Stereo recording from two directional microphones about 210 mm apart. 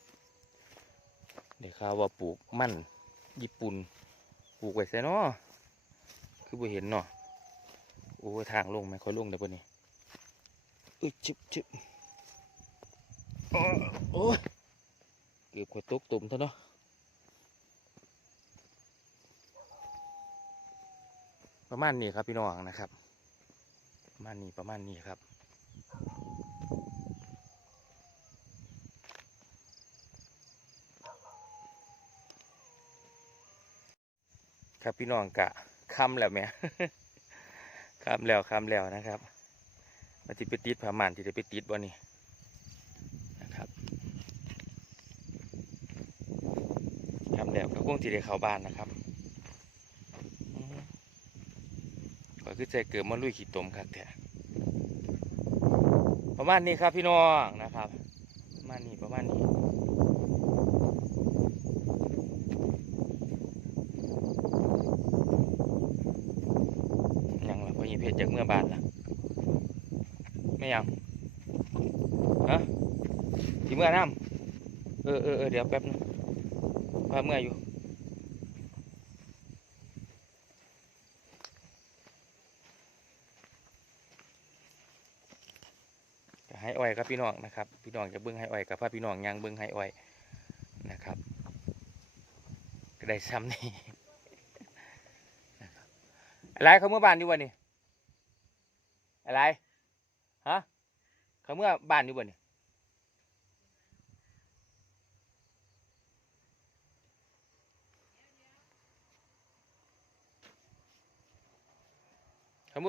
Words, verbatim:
เดี๋ยวข่าวว่าปลูกมันญี่ปุ่นปลูกไว้ใส่เนาะคือบ่เห็นเนาะโอ้ทางลงไหมค่อยลงได้ป่ะนี่อุ้ยจิบจิบโอ้ยเกือบค่อยตกตุ่มเท่าเนาะประมาณนี้ครับพี่น้องนะครับประมาณนี้ประมาณนี้ครับครับพี่น้องกะคำแล้วแม่คำแล้วคำแล้วนะครับมาติดไปติดผ้าม่านที่จะไปติดบ่นี่นะครับคำแล้วก็คงที่ได้เข้าบ้านนะครับก็คือใจเกิดมาลุยขี้ตมครับแท้ประมาณนี้ครับพี่น้องนะครับประมาณนี้ประมาณนี้เพจจากเมื่อบานล่ะไม่ยังฮะที่เมื่อน้ำเออเออเออเดี๋ยวแป๊บนึงพาเมื่ออยู่จะให้อ้อยครับพี่น้องนะครับพี่น้องจะเบิ้งให้อ้อยกับพาพี่น้องยังเบิ้งให้อ้อยนะครับก็ได้ซ้ำนี่อะไรเขาเมื่อบานอยู่วันนี้อะไรฮะเขาเมื่อบ้านอยู่บ่เนี่ยเขาเมื่อ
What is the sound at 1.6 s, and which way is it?
Speech, 25° left (ahead or behind).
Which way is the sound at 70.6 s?
Centre (ahead or behind).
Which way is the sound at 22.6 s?
15° left (ahead or behind).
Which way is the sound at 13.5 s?
15° left (ahead or behind).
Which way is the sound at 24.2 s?
10° left (ahead or behind).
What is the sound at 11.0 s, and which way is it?
Speech, 30° left (ahead or behind).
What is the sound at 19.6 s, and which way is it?
Chicken, 45° right (ahead or behind).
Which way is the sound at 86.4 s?
Centre (ahead or behind).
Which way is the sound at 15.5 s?
30° left (ahead or behind).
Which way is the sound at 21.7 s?
15° left (ahead or behind).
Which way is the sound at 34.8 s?
10° left (ahead or behind).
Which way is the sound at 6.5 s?
Centre (ahead or behind).